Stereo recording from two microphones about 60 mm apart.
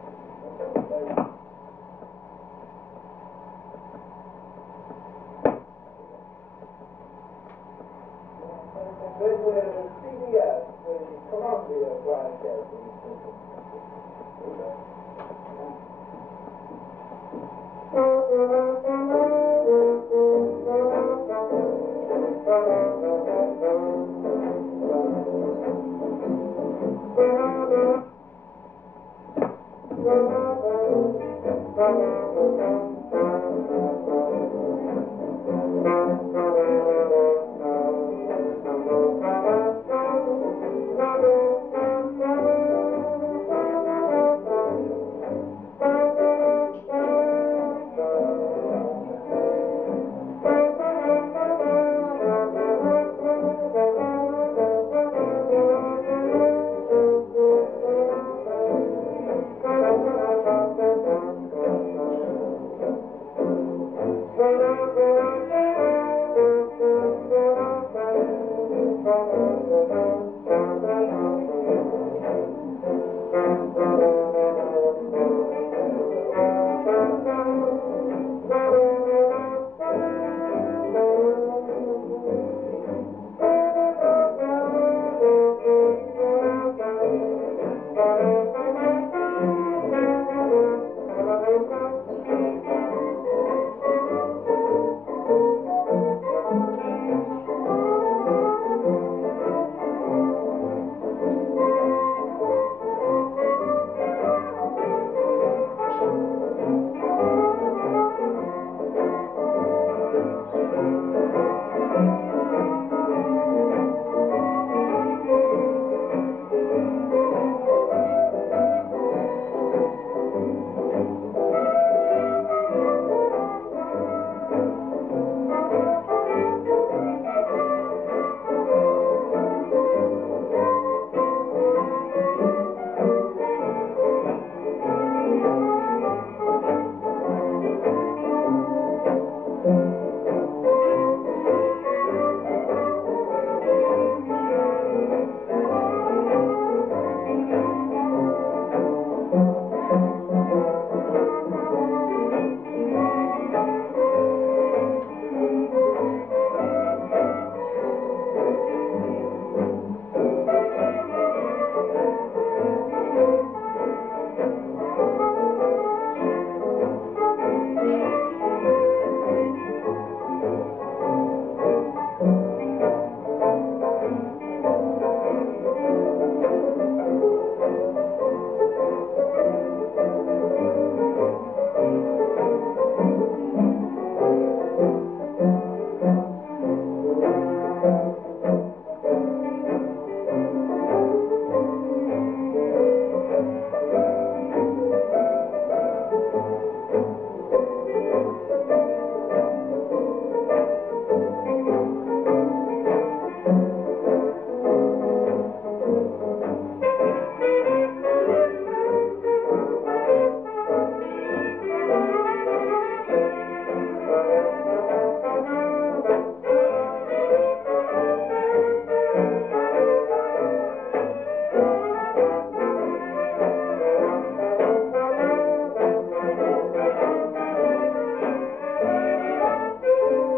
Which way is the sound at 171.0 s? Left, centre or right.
Left.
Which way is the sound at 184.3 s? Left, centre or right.
Left.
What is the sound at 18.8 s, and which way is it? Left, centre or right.
French horn, left.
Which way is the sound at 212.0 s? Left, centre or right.
Left.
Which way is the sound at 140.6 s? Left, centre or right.
Left.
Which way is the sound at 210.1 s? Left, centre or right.
Left.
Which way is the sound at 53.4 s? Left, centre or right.
Left.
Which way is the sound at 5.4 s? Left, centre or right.
Left.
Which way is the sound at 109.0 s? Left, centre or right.
Left.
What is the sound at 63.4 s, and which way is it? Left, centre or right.
Music, left.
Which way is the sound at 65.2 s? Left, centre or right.
Left.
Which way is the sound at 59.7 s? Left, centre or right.
Left.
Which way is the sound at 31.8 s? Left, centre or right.
Left.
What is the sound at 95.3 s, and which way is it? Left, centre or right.
Music, left.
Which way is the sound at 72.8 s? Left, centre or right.
Left.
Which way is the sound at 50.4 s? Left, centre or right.
Left.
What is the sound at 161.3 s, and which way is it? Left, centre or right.
Music, left.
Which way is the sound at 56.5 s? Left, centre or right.
Left.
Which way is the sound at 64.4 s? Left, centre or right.
Left.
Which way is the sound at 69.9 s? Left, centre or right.
Left.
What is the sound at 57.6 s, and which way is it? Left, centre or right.
Music, left.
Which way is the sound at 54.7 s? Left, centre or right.
Left.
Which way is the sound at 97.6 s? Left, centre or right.
Left.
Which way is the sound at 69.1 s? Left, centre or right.
Left.